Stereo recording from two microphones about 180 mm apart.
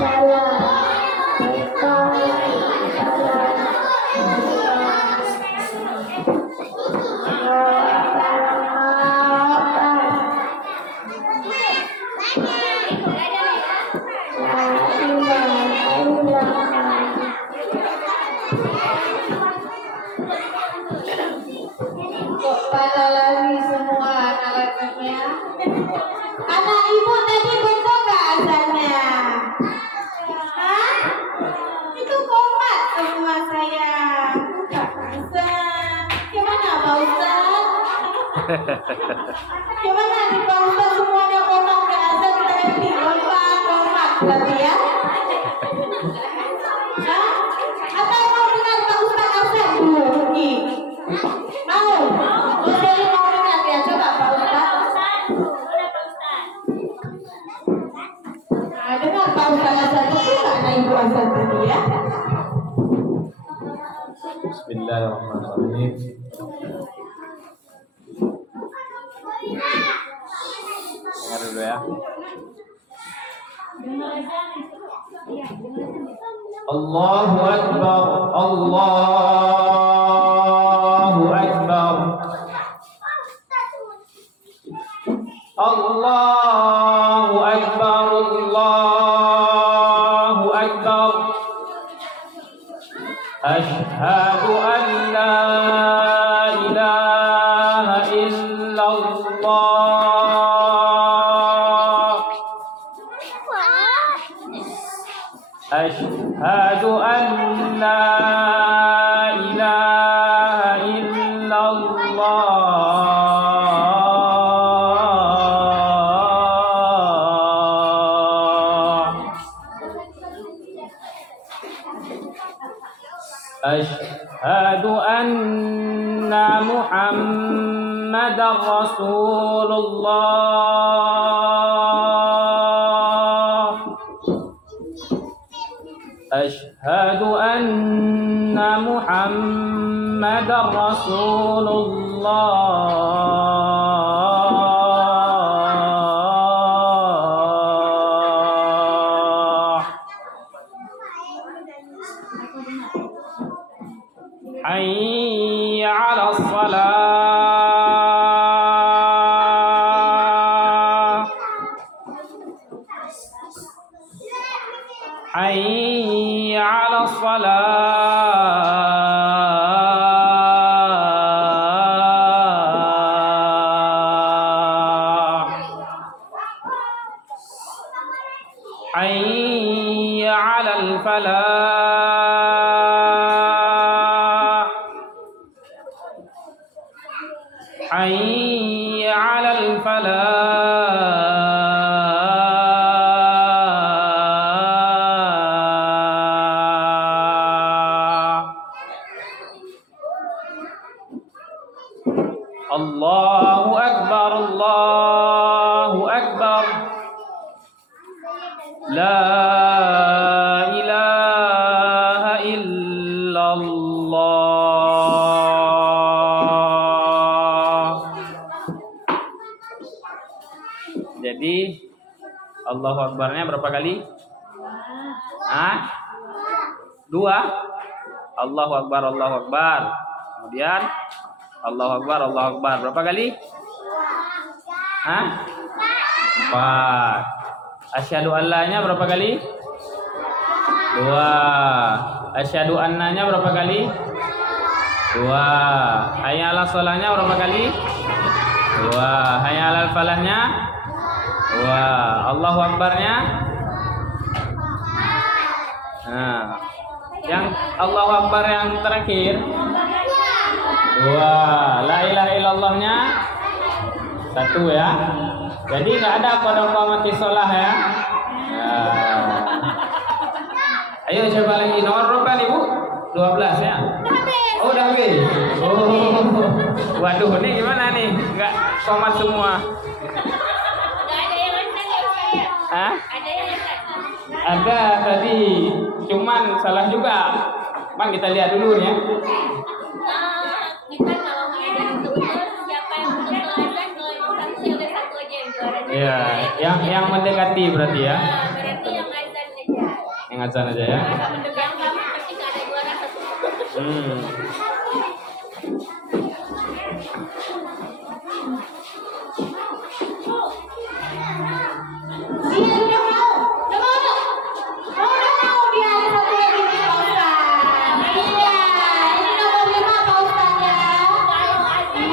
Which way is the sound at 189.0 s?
15° right (ahead or behind).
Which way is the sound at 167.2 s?
20° right (ahead or behind).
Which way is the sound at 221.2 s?
15° right (ahead or behind).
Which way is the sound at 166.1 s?
20° right (ahead or behind).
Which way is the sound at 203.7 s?
20° right (ahead or behind).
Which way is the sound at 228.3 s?
15° right (ahead or behind).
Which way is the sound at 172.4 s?
15° right (ahead or behind).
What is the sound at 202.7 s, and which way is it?
Mantra, 20° right (ahead or behind).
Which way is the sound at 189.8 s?
15° right (ahead or behind).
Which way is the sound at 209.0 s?
15° right (ahead or behind).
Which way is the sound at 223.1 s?
15° right (ahead or behind).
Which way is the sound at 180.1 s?
20° right (ahead or behind).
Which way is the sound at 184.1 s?
15° right (ahead or behind).